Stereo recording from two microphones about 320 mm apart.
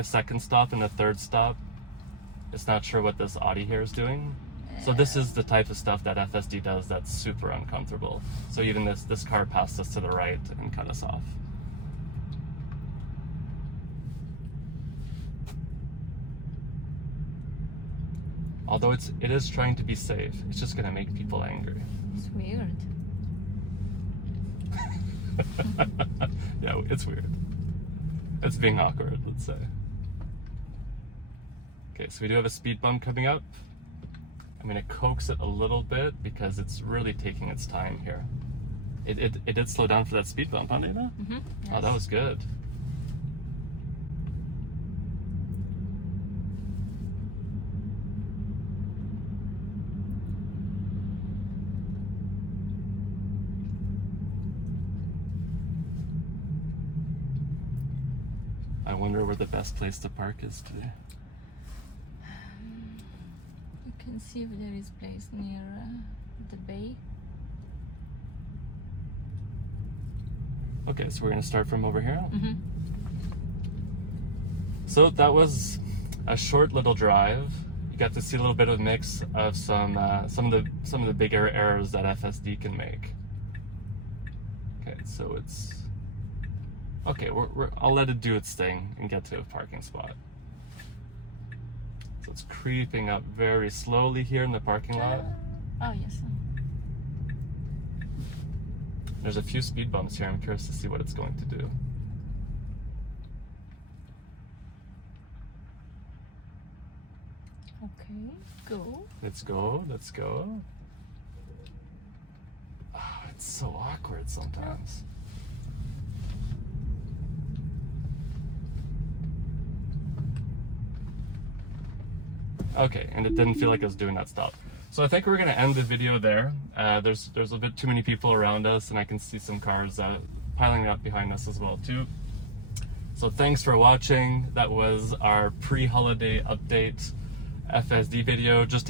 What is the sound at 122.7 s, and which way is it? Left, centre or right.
Speech, right.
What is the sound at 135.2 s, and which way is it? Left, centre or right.
Speech, right.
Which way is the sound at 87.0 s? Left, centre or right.
Right.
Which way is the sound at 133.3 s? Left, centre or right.
Right.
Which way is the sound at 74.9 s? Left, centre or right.
Right.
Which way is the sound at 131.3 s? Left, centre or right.
Right.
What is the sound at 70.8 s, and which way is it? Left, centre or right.
Speech, right.